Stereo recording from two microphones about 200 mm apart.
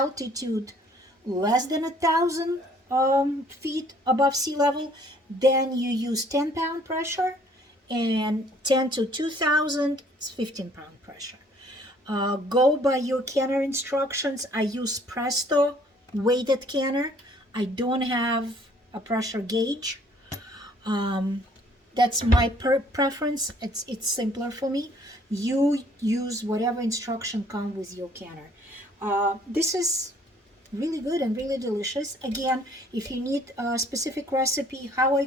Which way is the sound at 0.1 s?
15° right (ahead or behind).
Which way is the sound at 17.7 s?
20° right (ahead or behind).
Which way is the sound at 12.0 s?
20° right (ahead or behind).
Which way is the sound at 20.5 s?
20° right (ahead or behind).